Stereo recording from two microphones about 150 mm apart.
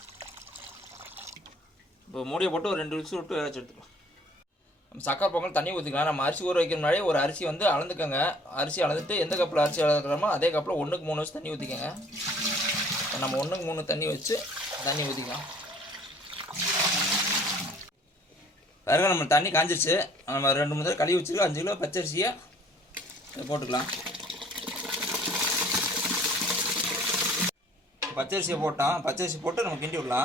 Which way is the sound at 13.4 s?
20° left (ahead or behind).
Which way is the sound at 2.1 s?
5° left (ahead or behind).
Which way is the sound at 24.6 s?
5° right (ahead or behind).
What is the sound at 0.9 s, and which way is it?
Water, 15° right (ahead or behind).